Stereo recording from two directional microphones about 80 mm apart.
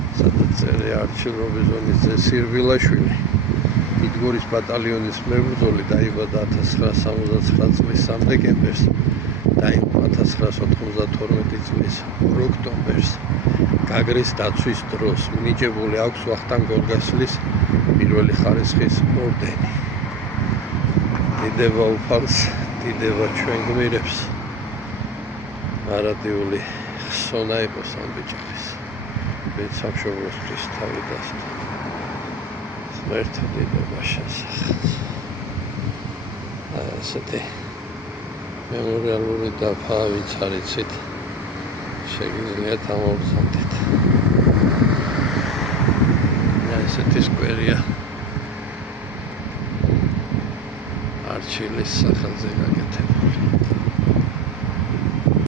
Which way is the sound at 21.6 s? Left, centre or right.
Right.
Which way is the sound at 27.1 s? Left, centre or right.
Right.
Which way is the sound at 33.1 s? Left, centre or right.
Right.